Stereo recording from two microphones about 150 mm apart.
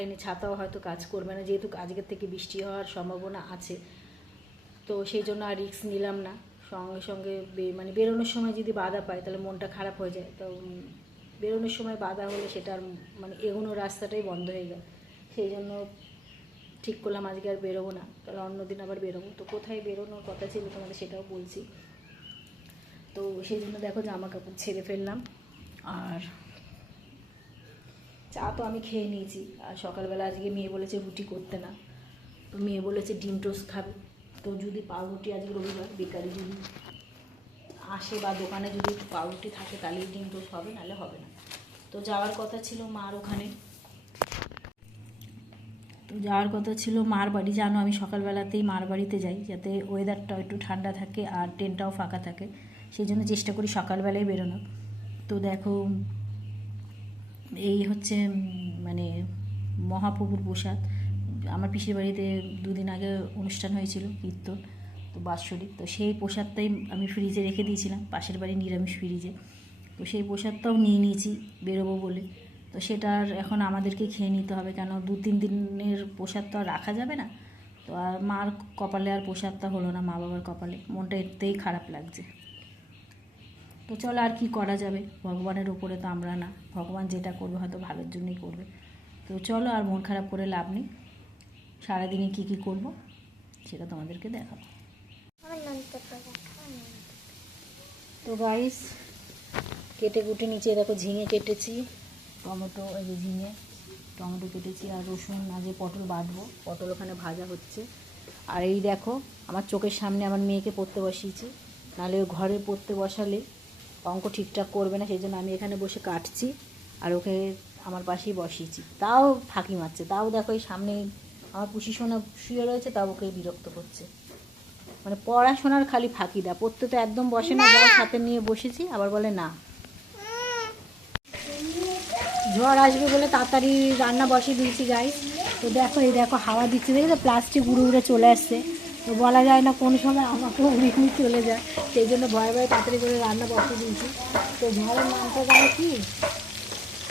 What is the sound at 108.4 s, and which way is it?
A woman's voice, 5° right (ahead or behind).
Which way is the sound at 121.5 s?
5° left (ahead or behind).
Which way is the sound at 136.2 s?
Centre (ahead or behind).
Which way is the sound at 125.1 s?
5° right (ahead or behind).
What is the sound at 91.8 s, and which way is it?
A woman's voice, 10° right (ahead or behind).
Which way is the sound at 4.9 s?
5° right (ahead or behind).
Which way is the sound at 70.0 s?
10° right (ahead or behind).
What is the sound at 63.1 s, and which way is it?
Speech, 5° right (ahead or behind).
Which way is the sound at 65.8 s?
5° right (ahead or behind).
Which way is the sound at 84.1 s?
10° right (ahead or behind).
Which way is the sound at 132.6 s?
Centre (ahead or behind).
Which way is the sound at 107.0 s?
15° right (ahead or behind).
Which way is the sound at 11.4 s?
5° right (ahead or behind).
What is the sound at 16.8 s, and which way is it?
A woman's voice, 5° right (ahead or behind).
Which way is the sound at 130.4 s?
10° left (ahead or behind).